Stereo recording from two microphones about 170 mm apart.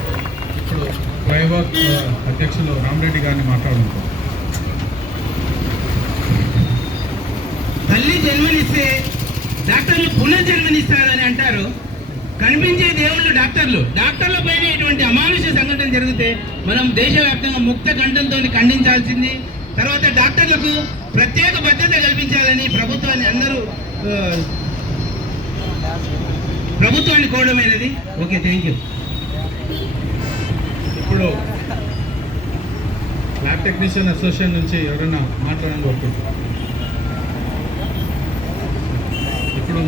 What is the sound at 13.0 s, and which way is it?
A man's voice, 50° right (ahead or behind).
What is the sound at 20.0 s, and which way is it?
Music, 55° right (ahead or behind).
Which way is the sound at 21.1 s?
55° right (ahead or behind).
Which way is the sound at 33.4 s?
50° right (ahead or behind).